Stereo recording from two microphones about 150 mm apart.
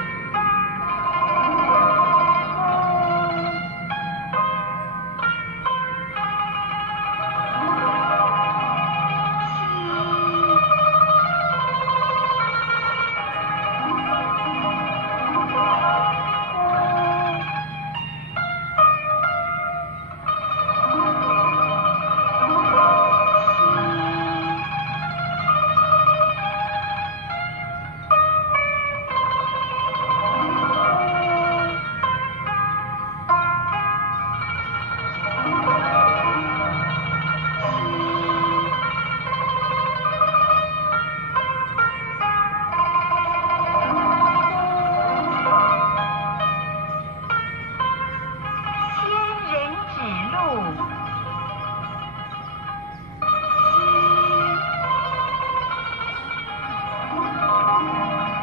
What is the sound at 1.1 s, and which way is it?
Music, 50° left (ahead or behind).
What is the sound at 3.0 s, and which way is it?
Siren, 50° left (ahead or behind).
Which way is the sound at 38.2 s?
50° left (ahead or behind).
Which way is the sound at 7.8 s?
50° left (ahead or behind).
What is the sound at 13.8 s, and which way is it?
Music, 55° left (ahead or behind).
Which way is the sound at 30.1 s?
55° left (ahead or behind).